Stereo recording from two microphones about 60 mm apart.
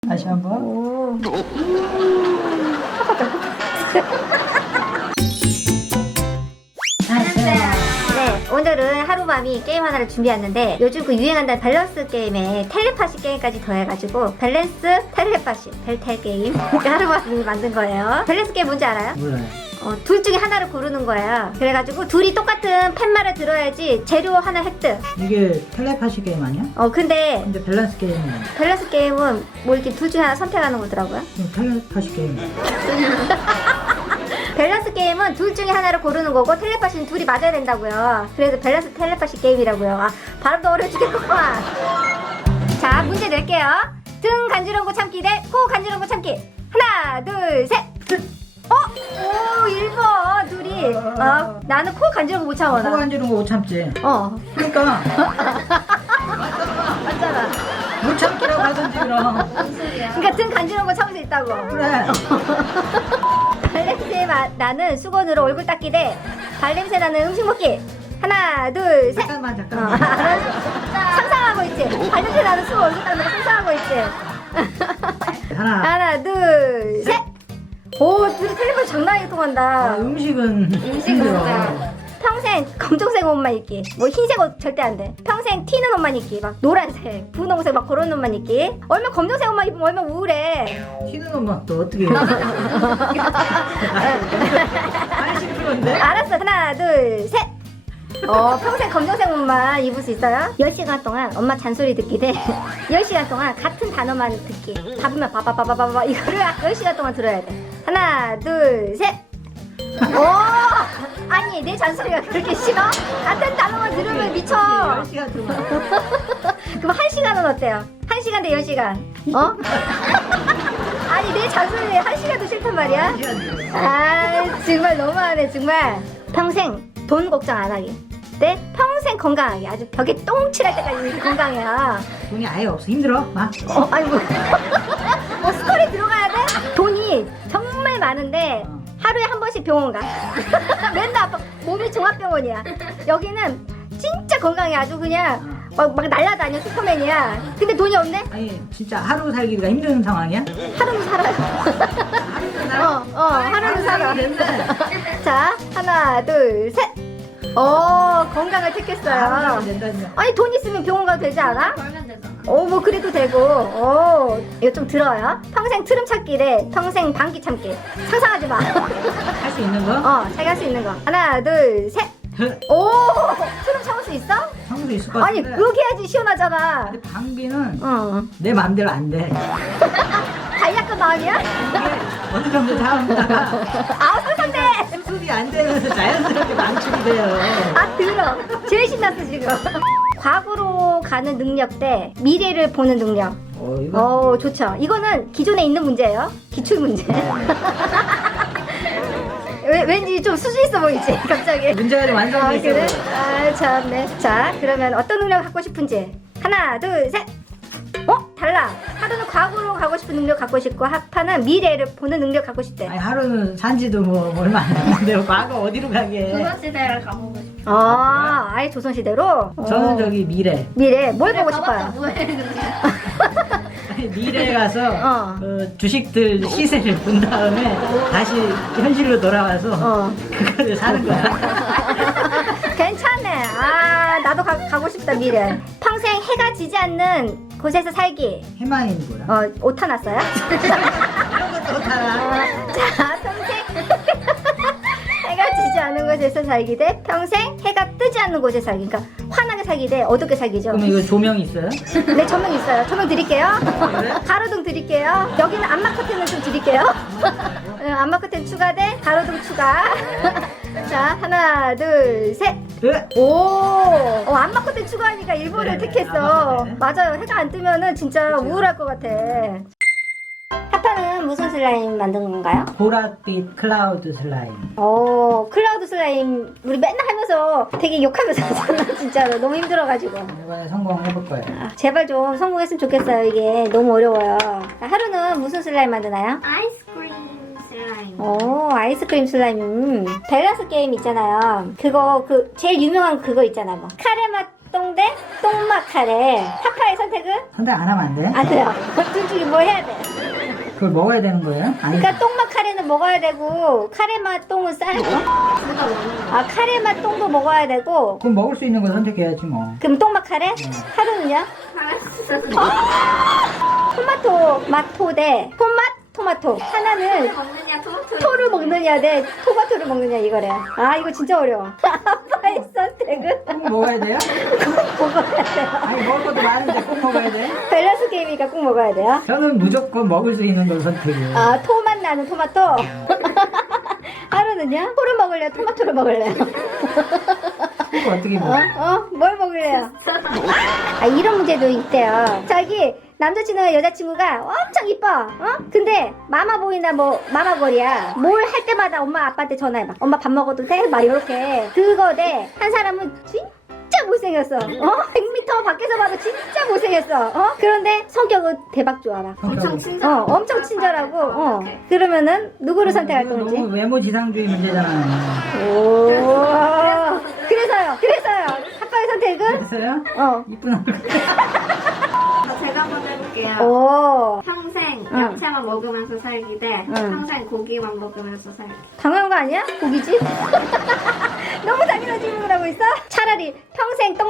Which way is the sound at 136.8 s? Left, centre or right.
Right.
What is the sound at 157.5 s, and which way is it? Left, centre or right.
Music, centre.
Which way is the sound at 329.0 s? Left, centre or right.
Right.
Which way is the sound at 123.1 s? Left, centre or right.
Centre.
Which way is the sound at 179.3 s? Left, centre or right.
Centre.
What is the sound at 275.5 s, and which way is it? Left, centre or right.
A woman's voice, centre.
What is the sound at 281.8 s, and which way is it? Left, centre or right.
A woman's voice, centre.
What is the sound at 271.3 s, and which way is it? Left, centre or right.
A woman's voice, centre.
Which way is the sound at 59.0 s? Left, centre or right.
Centre.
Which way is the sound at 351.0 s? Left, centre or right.
Centre.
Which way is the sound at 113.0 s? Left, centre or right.
Centre.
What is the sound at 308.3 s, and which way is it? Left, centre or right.
Speech, right.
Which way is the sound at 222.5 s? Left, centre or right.
Centre.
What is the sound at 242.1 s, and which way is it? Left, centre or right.
Music, centre.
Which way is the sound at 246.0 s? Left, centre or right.
Centre.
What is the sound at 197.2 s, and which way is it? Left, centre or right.
Speech, centre.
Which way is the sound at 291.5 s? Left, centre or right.
Centre.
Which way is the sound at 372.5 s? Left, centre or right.
Left.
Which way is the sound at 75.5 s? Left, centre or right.
Centre.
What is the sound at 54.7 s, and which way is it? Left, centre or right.
Speech, left.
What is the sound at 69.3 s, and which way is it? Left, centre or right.
A woman's voice, centre.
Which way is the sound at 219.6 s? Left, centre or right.
Left.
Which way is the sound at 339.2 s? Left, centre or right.
Centre.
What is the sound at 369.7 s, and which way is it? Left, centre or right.
Speech, right.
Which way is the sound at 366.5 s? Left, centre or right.
Centre.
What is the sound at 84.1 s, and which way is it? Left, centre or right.
Speech, centre.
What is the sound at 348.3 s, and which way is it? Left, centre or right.
Speech, centre.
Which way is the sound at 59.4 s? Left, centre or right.
Centre.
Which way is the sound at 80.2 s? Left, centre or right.
Left.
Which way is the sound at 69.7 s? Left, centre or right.
Centre.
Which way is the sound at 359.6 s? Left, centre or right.
Left.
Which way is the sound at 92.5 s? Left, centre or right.
Centre.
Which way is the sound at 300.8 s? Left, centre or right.
Right.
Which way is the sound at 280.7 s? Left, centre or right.
Right.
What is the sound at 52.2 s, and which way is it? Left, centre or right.
A woman's voice, centre.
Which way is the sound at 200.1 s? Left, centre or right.
Centre.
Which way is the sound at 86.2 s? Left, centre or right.
Centre.